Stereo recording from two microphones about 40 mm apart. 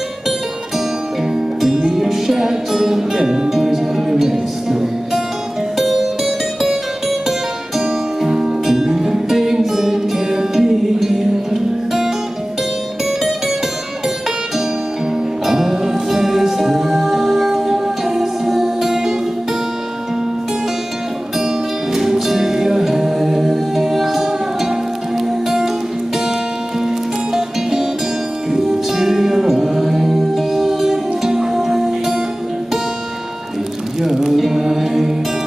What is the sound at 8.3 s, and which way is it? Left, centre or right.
Music, centre.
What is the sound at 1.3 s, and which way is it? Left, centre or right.
Music, centre.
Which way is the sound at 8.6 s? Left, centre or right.
Centre.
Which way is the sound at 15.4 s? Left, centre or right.
Centre.